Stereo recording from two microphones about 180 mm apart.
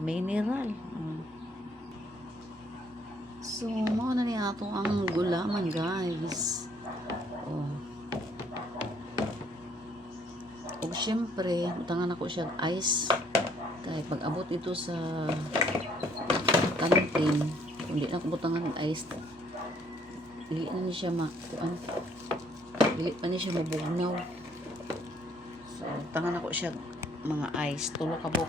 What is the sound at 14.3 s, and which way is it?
Speech, 30° right (ahead or behind).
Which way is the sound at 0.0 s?
5° right (ahead or behind).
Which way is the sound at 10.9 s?
25° right (ahead or behind).